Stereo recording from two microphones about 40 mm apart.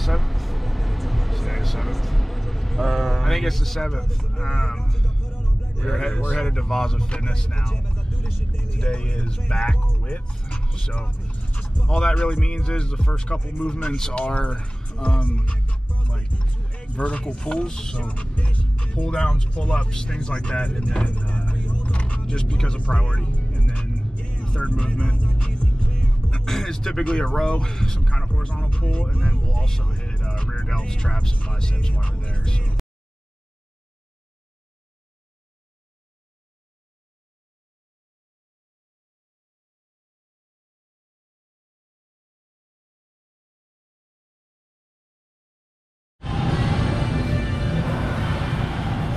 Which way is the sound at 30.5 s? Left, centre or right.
Left.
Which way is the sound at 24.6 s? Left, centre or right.
Left.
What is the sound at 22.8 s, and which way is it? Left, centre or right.
Speech, left.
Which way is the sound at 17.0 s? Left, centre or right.
Left.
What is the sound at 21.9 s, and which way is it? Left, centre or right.
Music, left.